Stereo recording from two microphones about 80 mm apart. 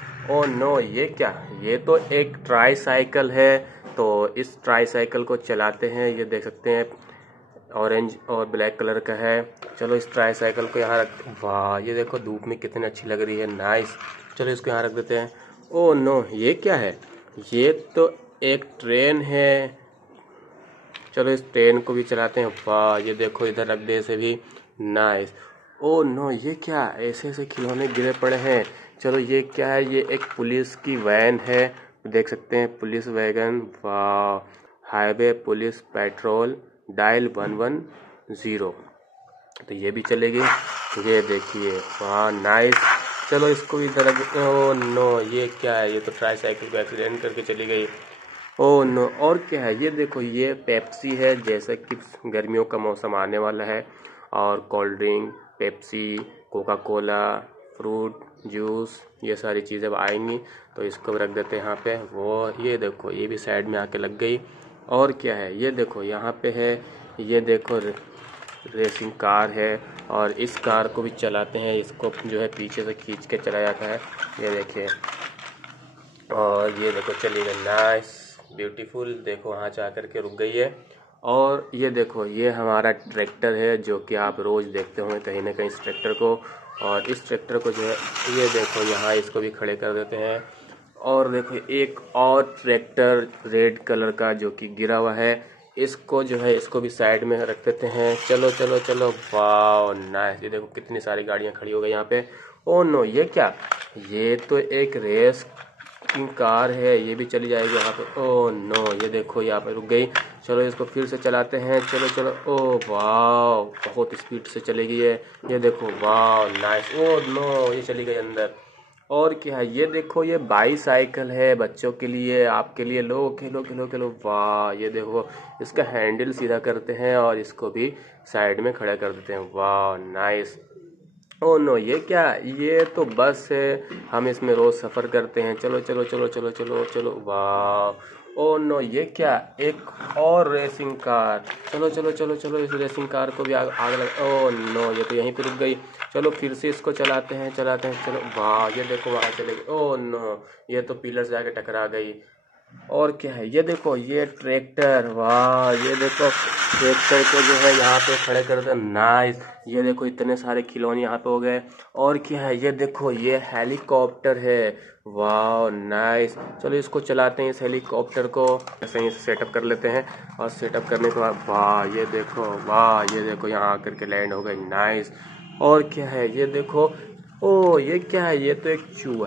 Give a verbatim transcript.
Oh no, ये क्या? ये तो एक ट्राई साइकिल है। तो इस ट्राई साइकिल को चलाते हैं। ये देख सकते हैं ऑरेंज और ब्लैक कलर का है। चलो इस ट्राई साइकिल को यहाँ रख। वाह, ये देखो धूप में कितनी अच्छी लग रही है। नाइस। चलो इसको यहाँ रख देते हैं। ओह नो, ये क्या है? ये तो एक ट्रेन है। चलो इस ट्रेन को भी चलाते हैं। वाह, ये देखो इधर रख दे इसे भी। नाइस। ओह नो, ये क्या? ऐसे ऐसे खिलौने गिरे पड़े हैं। चलो ये क्या है? ये एक पुलिस की वैन है। देख सकते हैं पुलिस वैगन। वाह, highway police petrol dial one one zero. तो ये भी चलेगी। ये देखिए। वाह नाइस। चलो इसको भी इधर रख। ओह नो, ये क्या है? ये तो ट्राई साइकिल को एक्सीडेंट करके चली गई। ओह नो, और क्या है? ये देखो, ये पेप्सी है। जैसे कि गर्मियों का मौसम आने वाला है और cold drink, Pepsi, Coca Cola, fruit juice, ये सारी चीज़ें अब आएंगी। तो इसको भी रख देते हैं यहाँ पे। वो ये देखो, ये भी साइड में आके लग गई। और क्या है? ये देखो यहाँ पे है। ये देखो रेसिंग कार है और इस कार को भी चलाते हैं। इसको जो है पीछे से खींच के चलाया जाता है। ये देखिए, और ये देखो चली गई। Nice, beautiful. देखो वहाँ जा कर के रुक गई है। और ये देखो, ये हमारा ट्रैक्टर है जो कि आप रोज़ देखते होंगे कहीं ना कहीं इस ट्रैक्टर को। और इस ट्रैक्टर को जो है, ये देखो यहाँ इसको भी खड़े कर देते हैं। और देखो एक और ट्रैक्टर रेड कलर का जो कि गिरा हुआ है, इसको जो है इसको भी साइड में रख देते हैं। चलो चलो चलो। वाह नाइस। ये देखो कितनी सारी गाड़ियाँ खड़ी हो गई यहाँ पे। ओह नो, ये क्या? ये तो एक रेस की कार है। ये भी चली जाएगी यहाँ पे। ओह नो, ये देखो यहाँ पे रुक गई। चलो इसको फिर से चलाते हैं। चलो चलो। ओह वाह, बहुत स्पीड से चलेगी ये। ये देखो। वाह नाइस। ओह नो, ये चली गई अंदर। और क्या है? ये देखो, ये बाईसाइकिल है बच्चों के लिए, आपके लिए। लो खेलो खेलो खेलो। वाह, ये देखो इसका हैंडल सीधा करते हैं और इसको भी साइड में खड़ा कर देते हैं। वाह नाइस। ओह नो, ये क्या? ये तो बस है। हम इसमें रोज सफ़र करते हैं। चलो चलो चलो चलो चलो चलो। वाह। ओह नो, ये क्या? एक और रेसिंग कार। चलो चलो चलो चलो। इस रेसिंग कार को भी आग आग लग। ओह नो, ये तो यहीं पे रुक गई। चलो फिर से इसको चलाते हैं चलाते हैं। चलो। वाह, ये देखो वहाँ चले गई। ओह नो, ये तो पिलर से आके टकरा गई। और क्या है? ये देखो, ये ट्रैक्टर। वाह, ये देखो ट्रैक्टर को जो है यहाँ पे खड़े कर दे। नाइस। ये देखो इतने सारे खिलौने यहाँ पे हो गए। और क्या है? ये देखो, ये हेलीकॉप्टर है। वाह नाइस। चलो इसको चलाते हैं, इस हेलीकॉप्टर को ऐसे ही सेटअप कर लेते हैं। और सेटअप करने के बाद वाह, ये देखो। वाह, ये देखो यहाँ आकर के लैंड हो गए। नाइस। और क्या है? ये देखो। ओह, ये क्या है? ये तो एक चूहा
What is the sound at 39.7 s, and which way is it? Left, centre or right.
Speech, right.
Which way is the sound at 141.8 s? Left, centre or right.
Right.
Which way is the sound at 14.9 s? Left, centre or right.
Right.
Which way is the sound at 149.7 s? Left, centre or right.
Right.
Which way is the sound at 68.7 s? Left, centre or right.
Right.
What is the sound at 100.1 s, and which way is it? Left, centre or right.
Speech, right.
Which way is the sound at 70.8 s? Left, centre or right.
Right.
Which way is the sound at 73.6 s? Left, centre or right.
Right.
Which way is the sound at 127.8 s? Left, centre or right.
Right.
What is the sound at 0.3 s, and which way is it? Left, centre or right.
Speech, right.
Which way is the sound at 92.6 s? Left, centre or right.
Right.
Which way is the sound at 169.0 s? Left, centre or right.
Right.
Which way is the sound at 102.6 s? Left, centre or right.
Right.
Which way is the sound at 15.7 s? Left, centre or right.
Right.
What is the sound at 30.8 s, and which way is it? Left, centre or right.
Speech, right.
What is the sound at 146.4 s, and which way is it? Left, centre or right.
Speech, right.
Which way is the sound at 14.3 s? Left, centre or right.
Right.